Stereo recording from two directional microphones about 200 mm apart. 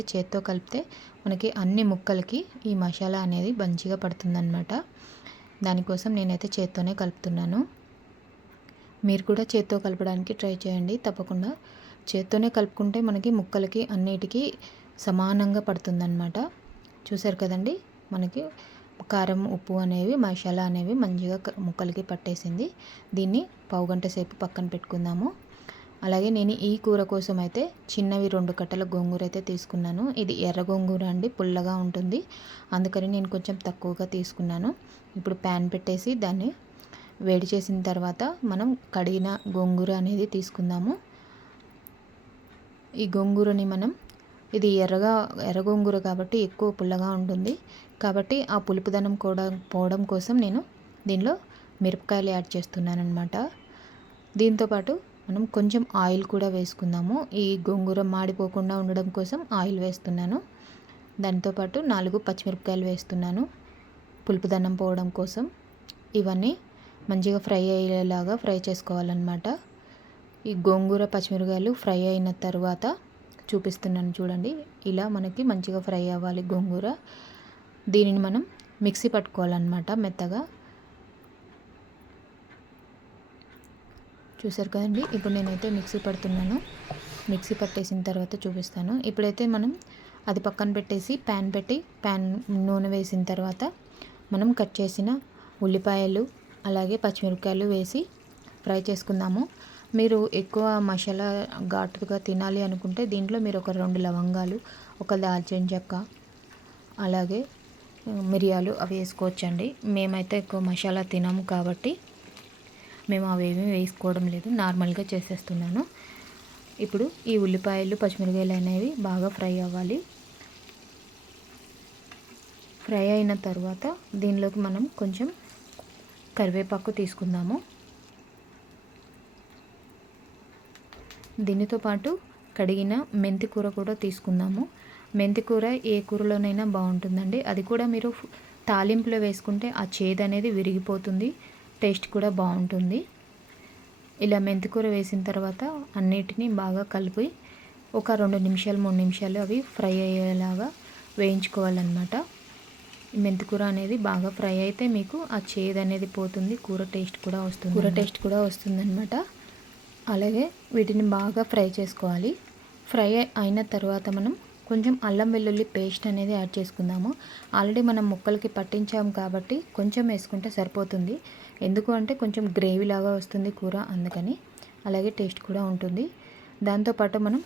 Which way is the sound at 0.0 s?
15° right (ahead or behind).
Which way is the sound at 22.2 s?
20° right (ahead or behind).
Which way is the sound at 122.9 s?
15° right (ahead or behind).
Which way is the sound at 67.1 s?
20° right (ahead or behind).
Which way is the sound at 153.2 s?
15° right (ahead or behind).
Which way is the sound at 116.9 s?
10° right (ahead or behind).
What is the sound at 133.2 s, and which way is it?
A woman's voice, 10° right (ahead or behind).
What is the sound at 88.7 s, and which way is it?
A woman's voice, 15° right (ahead or behind).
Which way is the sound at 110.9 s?
Centre (ahead or behind).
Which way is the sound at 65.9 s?
20° right (ahead or behind).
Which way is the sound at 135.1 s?
10° right (ahead or behind).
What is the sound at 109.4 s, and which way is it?
Speech, 5° right (ahead or behind).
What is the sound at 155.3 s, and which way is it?
Speech, 10° right (ahead or behind).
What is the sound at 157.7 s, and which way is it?
Speech, 25° right (ahead or behind).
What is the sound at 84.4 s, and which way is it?
A woman's voice, 15° right (ahead or behind).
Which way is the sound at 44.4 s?
20° right (ahead or behind).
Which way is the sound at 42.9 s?
20° right (ahead or behind).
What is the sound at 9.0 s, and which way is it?
A woman's voice, 20° right (ahead or behind).